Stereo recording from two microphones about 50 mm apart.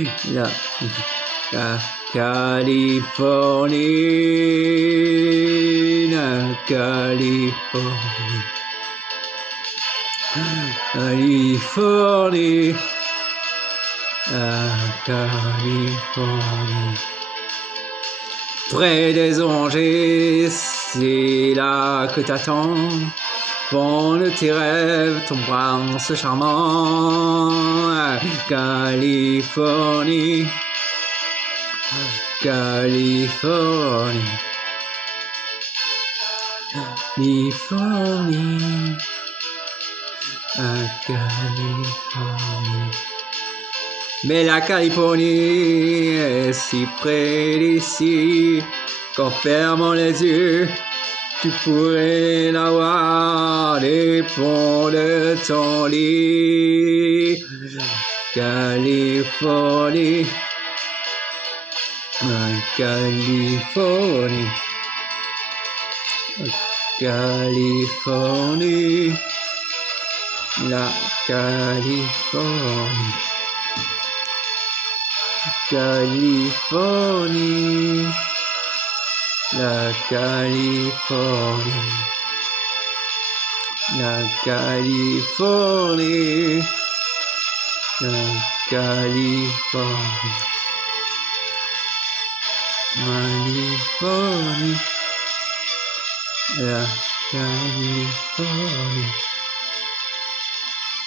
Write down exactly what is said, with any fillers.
La, la California, California, California, la Californie. Près des Angers, c'est là que t'attends. Vont de tes rêves, ton prince charmant. Californie, Californie, Californie, Californie. Mais la Californie est si près d'ici qu'en fermant les yeux, tu pourrais la voir des ponts de ton lit. Californie, Californie, Californie, la Californie, Californie, la Californie, la Californie, la Californie, Californie, la Californie.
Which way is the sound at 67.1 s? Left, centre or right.
Left.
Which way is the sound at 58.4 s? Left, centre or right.
Left.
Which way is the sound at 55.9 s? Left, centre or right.
Centre.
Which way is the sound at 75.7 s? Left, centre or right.
Left.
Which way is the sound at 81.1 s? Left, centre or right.
Left.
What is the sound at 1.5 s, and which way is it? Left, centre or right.
Music, left.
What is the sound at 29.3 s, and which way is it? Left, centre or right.
Music, left.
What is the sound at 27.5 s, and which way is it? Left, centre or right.
Music, left.